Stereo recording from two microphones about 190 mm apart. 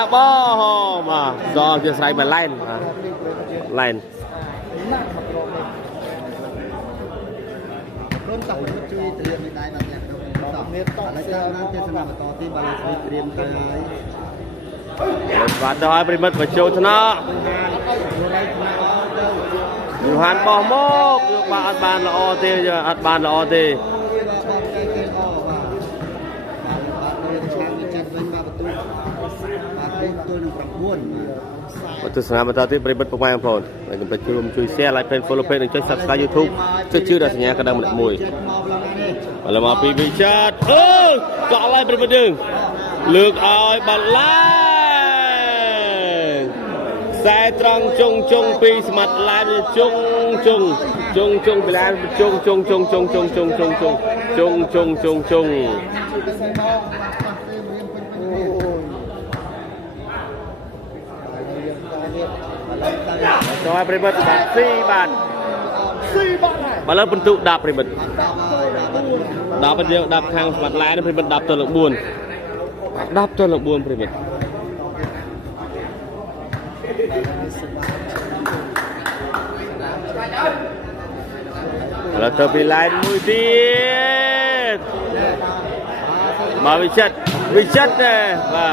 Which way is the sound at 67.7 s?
15° left (ahead or behind).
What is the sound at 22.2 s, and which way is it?
Speech, 10° left (ahead or behind).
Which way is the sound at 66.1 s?
50° left (ahead or behind).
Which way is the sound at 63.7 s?
10° left (ahead or behind).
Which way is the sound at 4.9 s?
50° left (ahead or behind).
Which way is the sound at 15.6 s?
10° left (ahead or behind).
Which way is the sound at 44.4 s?
35° left (ahead or behind).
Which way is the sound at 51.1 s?
30° left (ahead or behind).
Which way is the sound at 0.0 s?
20° left (ahead or behind).